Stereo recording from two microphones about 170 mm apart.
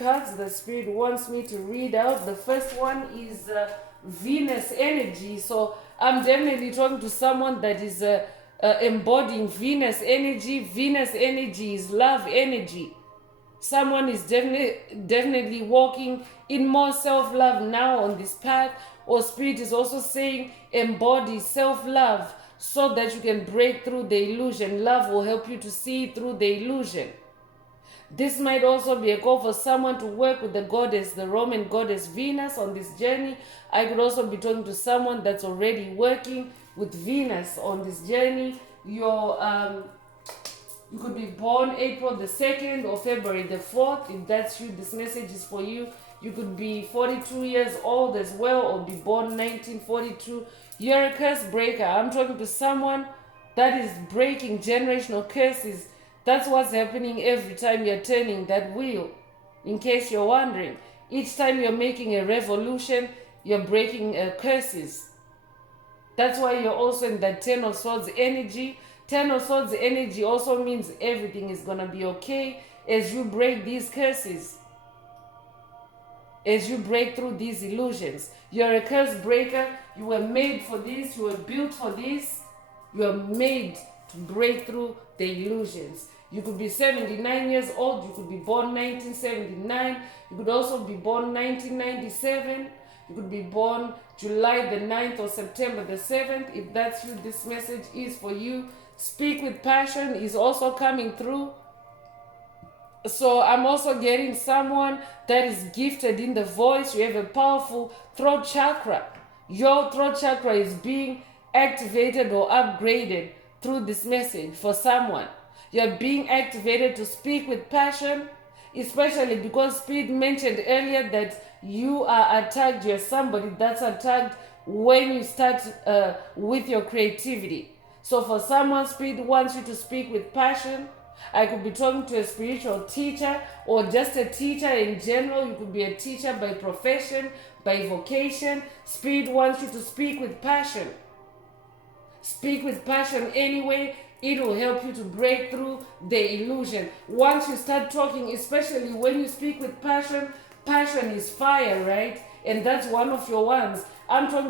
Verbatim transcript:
cards the Spirit wants me to read out. The first one is uh, Venus energy. So I'm definitely talking to someone that is uh, uh, embodying Venus energy. Venus energy is love energy. Someone is definitely definitely walking in more self-love now on this path. Or Spirit is also saying embody self-love so that you can break through the illusion. Love will help you to see through the illusion. This might also be a call for someone to work with the goddess, the Roman goddess Venus on this journey. I could also be talking to someone that's already working with Venus on this journey. Your um, you could be born April the second or February the fourth. If that's you, this message is for you. You could be forty-two years old as well, or be born nineteen forty-two. You're a curse breaker. I'm talking to someone that is breaking generational curses. That's what's happening every time you're turning that wheel. In case you're wondering, each time you're making a revolution, you're breaking uh, curses. That's why you're also in that Ten of Swords energy. Ten of Swords energy also means everything is going to be okay as you break these curses. As you break through these illusions. You're a curse breaker. You were made for this. You were built for this. You are made to break through the illusions. You could be seventy-nine years old. You could be born nineteen seventy-nine. You could also be born nineteen ninety-seven. You could be born July the ninth or September the seventh. If that's you, this message is for you. Speak with passion is also coming through. So I'm also getting someone that is gifted in the voice. You have a powerful throat chakra. Your throat chakra is being activated or upgraded through this message for someone. You're being activated to speak with passion, especially because Spirit mentioned earlier that you are attacked. You're somebody that's attacked when you start uh, with your creativity. So for someone, Spirit wants you to speak with passion. I could be talking to a spiritual teacher or just a teacher in general. You could be a teacher by profession, by vocation. Spirit wants you to speak with passion. Speak with passion anyway. It will help you to break through the illusion. Once you start talking, especially when you speak with passion, passion is fire, right? And that's one of your ones. I'm talking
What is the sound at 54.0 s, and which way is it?
A woman's voice, 35° left (ahead or behind).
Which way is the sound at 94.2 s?
30° left (ahead or behind).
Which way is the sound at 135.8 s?
30° left (ahead or behind).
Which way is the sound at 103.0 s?
35° left (ahead or behind).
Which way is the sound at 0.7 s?
20° left (ahead or behind).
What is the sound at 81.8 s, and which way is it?
A woman's voice, 30° left (ahead or behind).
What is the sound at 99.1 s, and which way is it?
Speech, 30° left (ahead or behind).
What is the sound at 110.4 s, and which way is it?
A woman's voice, 30° left (ahead or behind).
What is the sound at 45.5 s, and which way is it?
A woman's voice, 25° left (ahead or behind).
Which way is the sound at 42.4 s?
30° left (ahead or behind).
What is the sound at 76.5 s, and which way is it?
Speech, 35° left (ahead or behind).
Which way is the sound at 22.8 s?
35° left (ahead or behind).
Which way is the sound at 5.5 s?
30° left (ahead or behind).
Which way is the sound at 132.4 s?
35° left (ahead or behind).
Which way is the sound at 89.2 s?
30° left (ahead or behind).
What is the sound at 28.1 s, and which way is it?
Speech, 35° left (ahead or behind).